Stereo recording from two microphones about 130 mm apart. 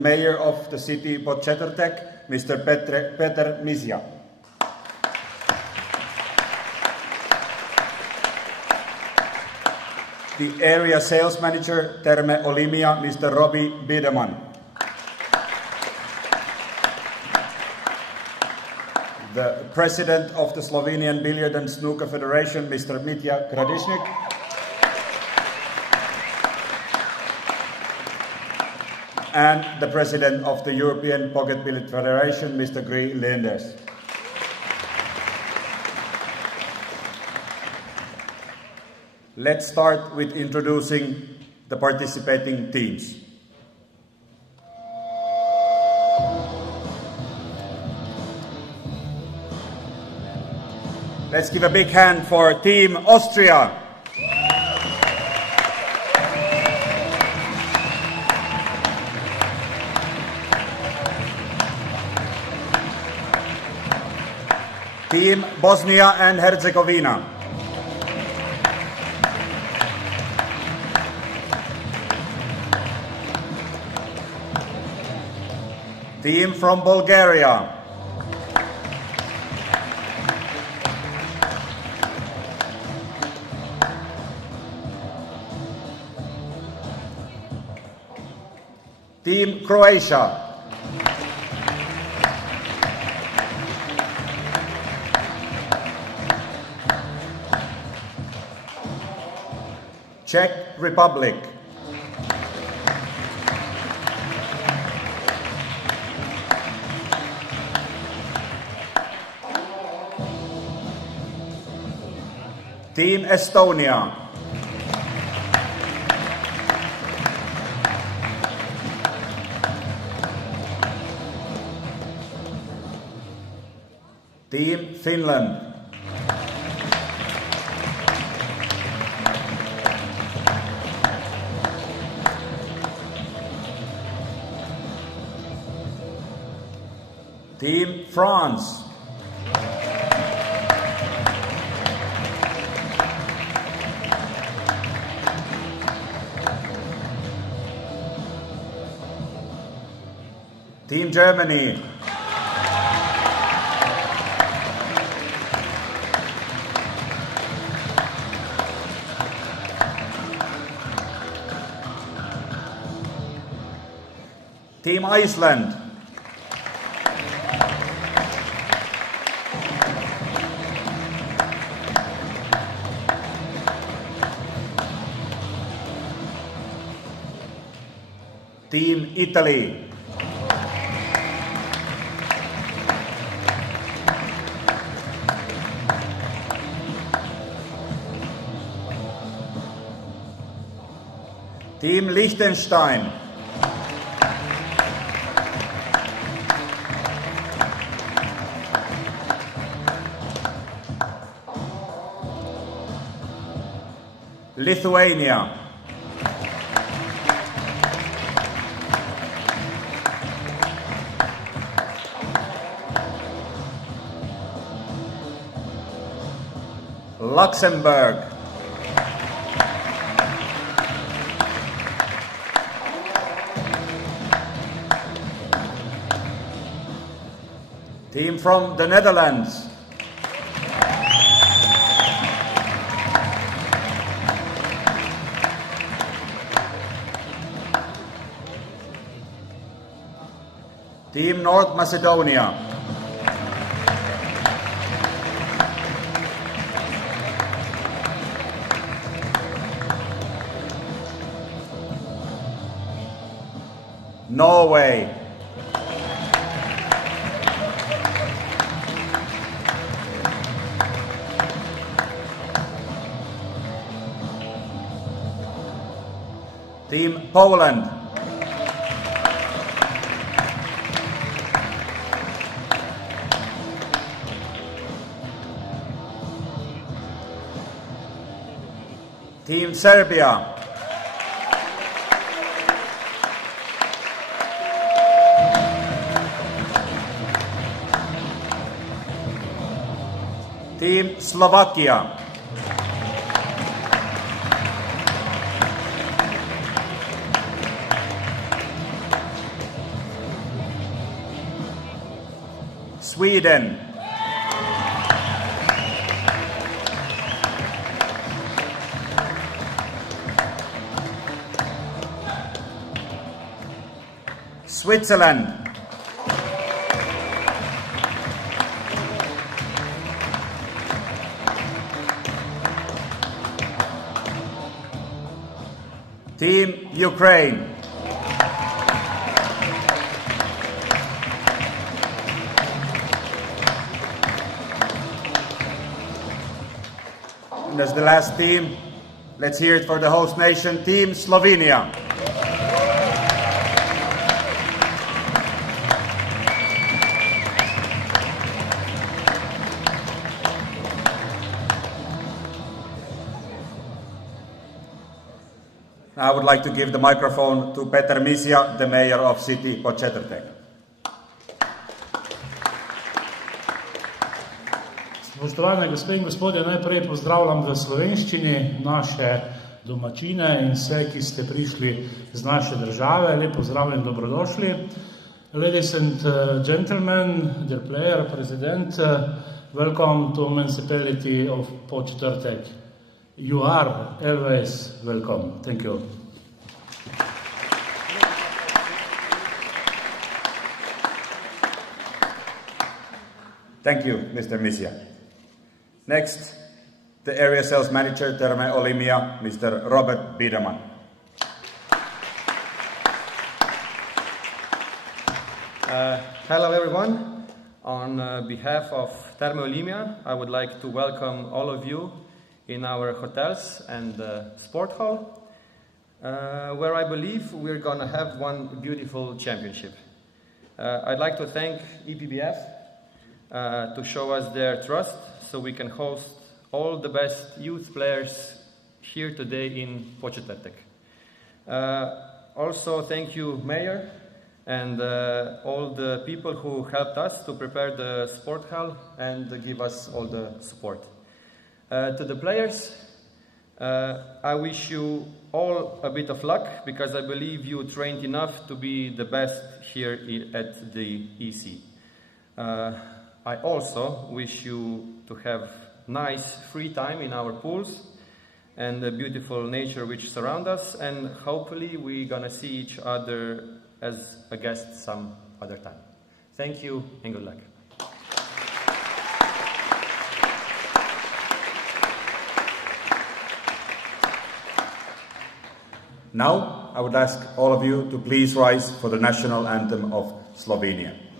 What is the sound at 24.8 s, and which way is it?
Applause, 45° left (ahead or behind).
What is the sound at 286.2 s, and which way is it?
Music, 45° left (ahead or behind).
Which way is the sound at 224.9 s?
45° left (ahead or behind).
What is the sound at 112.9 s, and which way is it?
A man's voice, 20° left (ahead or behind).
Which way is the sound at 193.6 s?
45° left (ahead or behind).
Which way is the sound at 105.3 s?
45° left (ahead or behind).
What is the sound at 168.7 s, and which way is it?
Applause, 45° left (ahead or behind).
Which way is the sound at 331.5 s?
45° left (ahead or behind).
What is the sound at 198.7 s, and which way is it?
Run, 45° left (ahead or behind).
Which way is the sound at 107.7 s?
45° left (ahead or behind).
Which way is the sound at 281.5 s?
45° left (ahead or behind).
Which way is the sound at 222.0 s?
40° left (ahead or behind).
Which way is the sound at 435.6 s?
15° left (ahead or behind).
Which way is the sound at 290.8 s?
20° left (ahead or behind).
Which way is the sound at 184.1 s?
45° left (ahead or behind).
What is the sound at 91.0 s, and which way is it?
Music, 70° left (ahead or behind).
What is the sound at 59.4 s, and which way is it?
Applause, 45° left (ahead or behind).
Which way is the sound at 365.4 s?
25° left (ahead or behind).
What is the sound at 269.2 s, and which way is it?
Music, 45° left (ahead or behind).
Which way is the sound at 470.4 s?
45° left (ahead or behind).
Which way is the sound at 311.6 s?
45° left (ahead or behind).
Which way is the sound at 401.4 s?
45° left (ahead or behind).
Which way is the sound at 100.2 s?
25° left (ahead or behind).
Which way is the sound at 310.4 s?
45° left (ahead or behind).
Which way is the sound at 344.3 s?
45° left (ahead or behind).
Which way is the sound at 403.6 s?
45° left (ahead or behind).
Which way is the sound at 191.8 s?
25° left (ahead or behind).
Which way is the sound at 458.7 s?
15° left (ahead or behind).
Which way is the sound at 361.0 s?
45° left (ahead or behind).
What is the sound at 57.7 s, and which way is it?
Music, 45° left (ahead or behind).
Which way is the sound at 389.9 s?
45° left (ahead or behind).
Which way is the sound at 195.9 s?
45° left (ahead or behind).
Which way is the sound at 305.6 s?
45° left (ahead or behind).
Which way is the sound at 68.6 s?
45° left (ahead or behind).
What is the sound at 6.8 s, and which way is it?
Applause, 50° left (ahead or behind).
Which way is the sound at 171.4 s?
45° left (ahead or behind).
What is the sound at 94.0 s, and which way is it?
Music, 45° left (ahead or behind).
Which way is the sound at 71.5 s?
45° left (ahead or behind).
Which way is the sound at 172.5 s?
45° left (ahead or behind).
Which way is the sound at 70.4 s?
45° left (ahead or behind).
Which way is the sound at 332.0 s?
45° left (ahead or behind).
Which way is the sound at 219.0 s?
45° left (ahead or behind).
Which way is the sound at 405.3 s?
40° left (ahead or behind).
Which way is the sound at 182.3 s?
45° left (ahead or behind).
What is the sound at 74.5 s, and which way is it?
Basketball bounce, 45° left (ahead or behind).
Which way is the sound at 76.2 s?
25° left (ahead or behind).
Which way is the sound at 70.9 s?
45° left (ahead or behind).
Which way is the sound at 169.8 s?
45° left (ahead or behind).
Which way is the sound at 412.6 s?
15° left (ahead or behind).